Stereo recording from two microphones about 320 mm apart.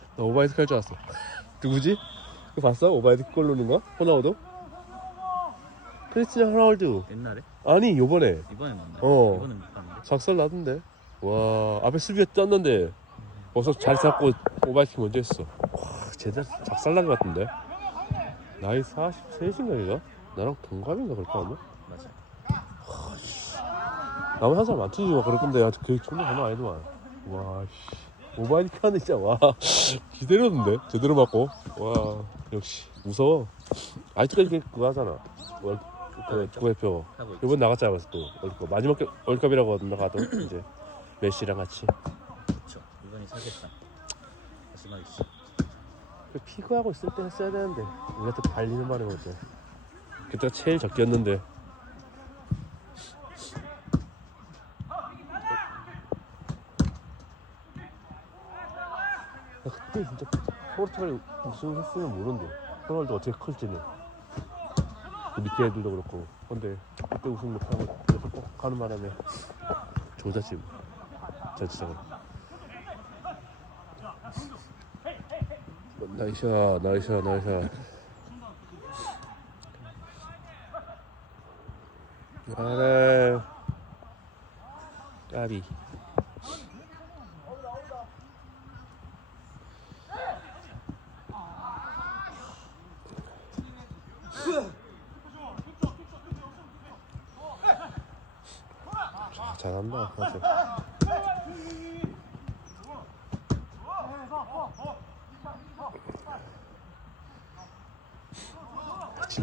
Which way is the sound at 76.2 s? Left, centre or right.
Right.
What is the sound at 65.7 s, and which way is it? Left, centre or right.
A man's voice, centre.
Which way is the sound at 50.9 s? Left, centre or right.
Right.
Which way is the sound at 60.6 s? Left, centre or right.
Centre.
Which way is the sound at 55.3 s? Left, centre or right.
Right.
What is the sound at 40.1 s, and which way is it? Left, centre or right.
A man's voice, right.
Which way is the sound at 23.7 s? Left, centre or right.
Right.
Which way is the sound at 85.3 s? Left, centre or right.
Right.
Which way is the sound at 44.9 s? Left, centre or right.
Right.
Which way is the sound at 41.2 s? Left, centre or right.
Right.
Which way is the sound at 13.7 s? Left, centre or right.
Centre.